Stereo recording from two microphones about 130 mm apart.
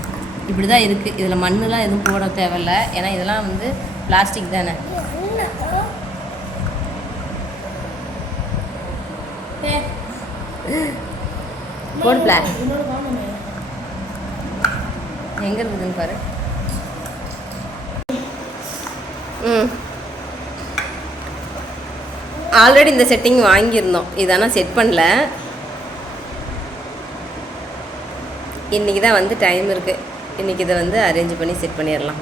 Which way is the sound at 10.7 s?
25° left (ahead or behind).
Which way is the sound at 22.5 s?
Centre (ahead or behind).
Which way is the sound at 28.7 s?
5° left (ahead or behind).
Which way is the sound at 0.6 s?
5° right (ahead or behind).